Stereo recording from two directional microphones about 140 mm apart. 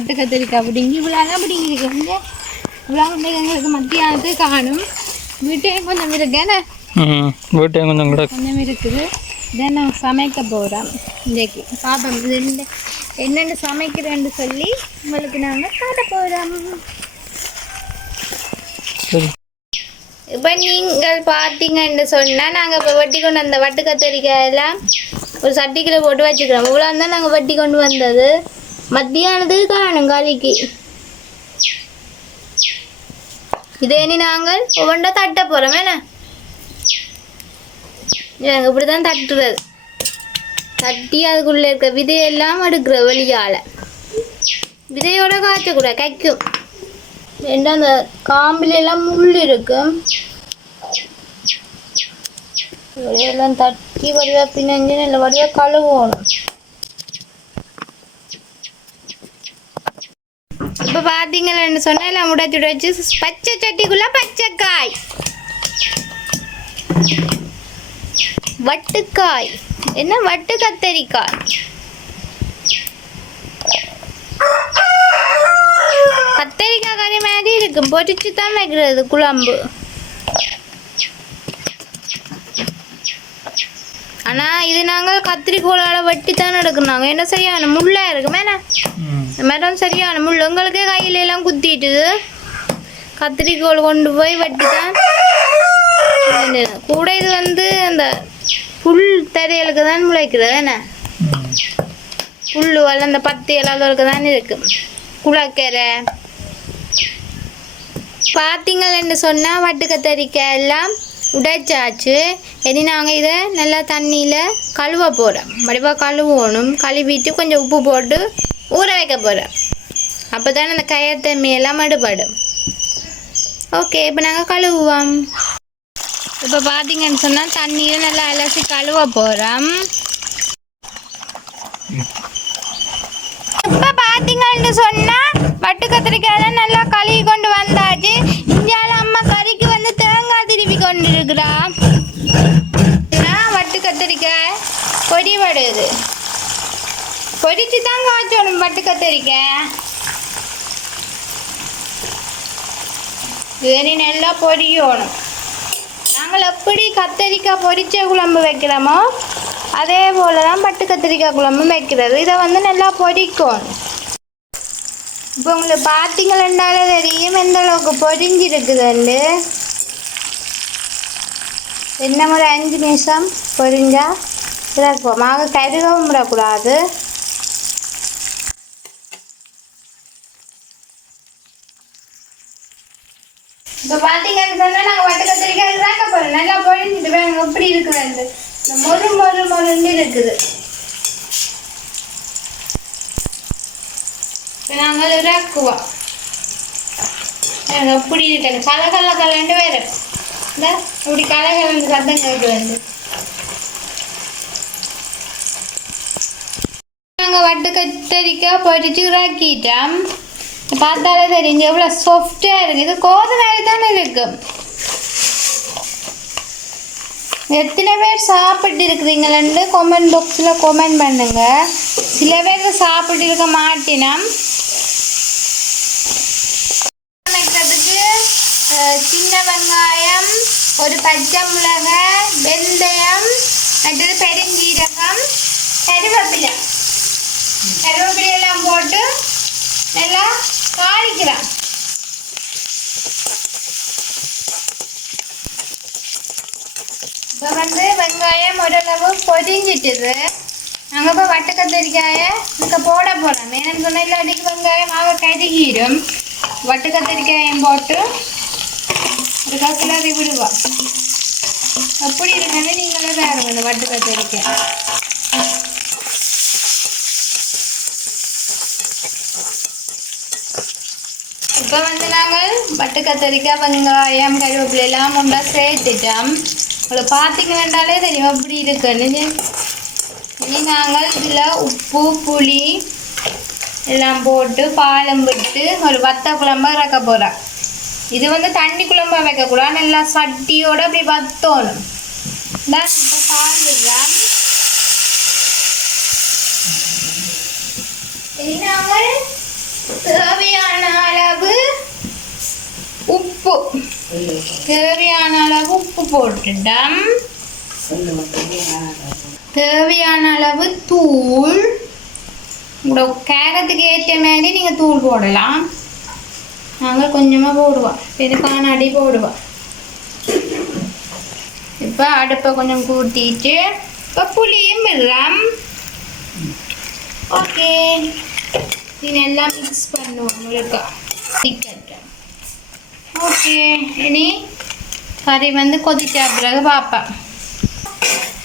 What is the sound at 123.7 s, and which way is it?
Speech, centre (ahead or behind).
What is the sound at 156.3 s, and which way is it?
A woman's voice, 10° left (ahead or behind).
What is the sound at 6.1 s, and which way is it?
Speech, 15° right (ahead or behind).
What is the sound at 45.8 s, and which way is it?
A woman's voice, 15° left (ahead or behind).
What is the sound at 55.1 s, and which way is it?
Speech, 15° right (ahead or behind).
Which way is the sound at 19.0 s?
35° left (ahead or behind).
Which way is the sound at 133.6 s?
Centre (ahead or behind).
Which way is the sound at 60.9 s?
5° left (ahead or behind).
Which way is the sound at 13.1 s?
20° right (ahead or behind).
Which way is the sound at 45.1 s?
15° left (ahead or behind).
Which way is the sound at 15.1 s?
45° left (ahead or behind).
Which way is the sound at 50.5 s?
10° right (ahead or behind).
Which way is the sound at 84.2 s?
Centre (ahead or behind).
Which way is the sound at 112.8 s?
5° left (ahead or behind).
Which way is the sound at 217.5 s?
25° right (ahead or behind).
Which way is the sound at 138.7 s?
15° left (ahead or behind).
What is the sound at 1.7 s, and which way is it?
A woman's voice, 5° left (ahead or behind).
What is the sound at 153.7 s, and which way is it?
A woman's voice, 15° left (ahead or behind).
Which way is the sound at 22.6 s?
5° left (ahead or behind).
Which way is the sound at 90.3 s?
5° right (ahead or behind).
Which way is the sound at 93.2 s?
5° right (ahead or behind).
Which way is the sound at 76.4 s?
Centre (ahead or behind).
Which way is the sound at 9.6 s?
5° right (ahead or behind).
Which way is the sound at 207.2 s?
35° right (ahead or behind).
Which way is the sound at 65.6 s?
30° right (ahead or behind).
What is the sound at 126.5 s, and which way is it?
Speech, 10° left (ahead or behind).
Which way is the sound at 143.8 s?
10° left (ahead or behind).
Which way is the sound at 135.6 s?
Centre (ahead or behind).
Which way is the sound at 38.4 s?
5° left (ahead or behind).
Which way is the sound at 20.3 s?
Centre (ahead or behind).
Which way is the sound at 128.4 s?
10° right (ahead or behind).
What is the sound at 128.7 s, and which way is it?
Speech, 15° left (ahead or behind).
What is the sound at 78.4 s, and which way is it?
A woman's voice, centre (ahead or behind).